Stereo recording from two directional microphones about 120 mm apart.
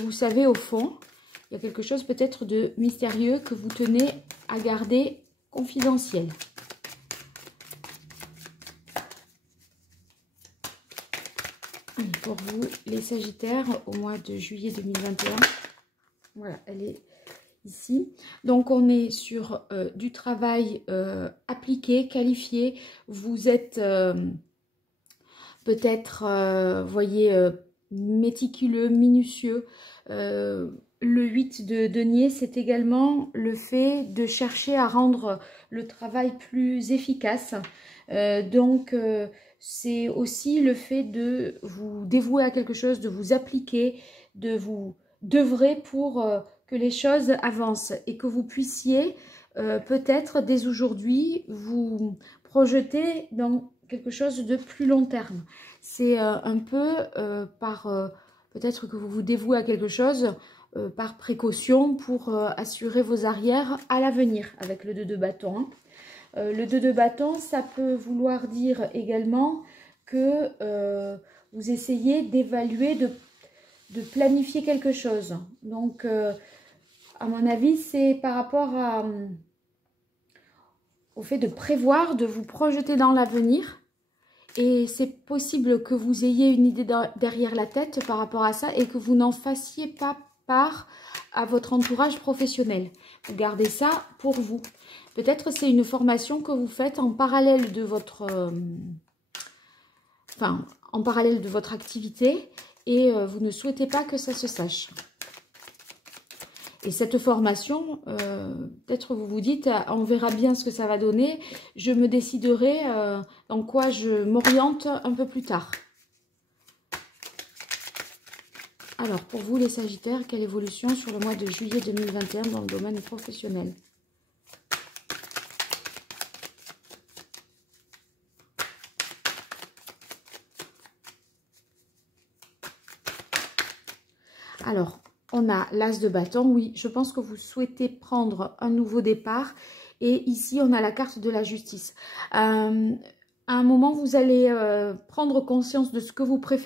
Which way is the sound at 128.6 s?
20° left (ahead or behind).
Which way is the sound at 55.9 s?
30° left (ahead or behind).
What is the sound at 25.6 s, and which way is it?
Speech, 40° left (ahead or behind).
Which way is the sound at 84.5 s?
35° left (ahead or behind).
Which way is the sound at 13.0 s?
50° left (ahead or behind).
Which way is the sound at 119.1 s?
25° left (ahead or behind).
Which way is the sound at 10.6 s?
30° left (ahead or behind).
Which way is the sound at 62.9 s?
35° left (ahead or behind).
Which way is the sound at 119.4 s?
40° left (ahead or behind).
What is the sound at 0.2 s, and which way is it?
Speech, 35° left (ahead or behind).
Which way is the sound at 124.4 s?
20° left (ahead or behind).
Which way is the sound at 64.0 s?
15° left (ahead or behind).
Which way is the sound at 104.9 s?
20° left (ahead or behind).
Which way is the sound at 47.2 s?
20° left (ahead or behind).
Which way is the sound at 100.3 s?
35° left (ahead or behind).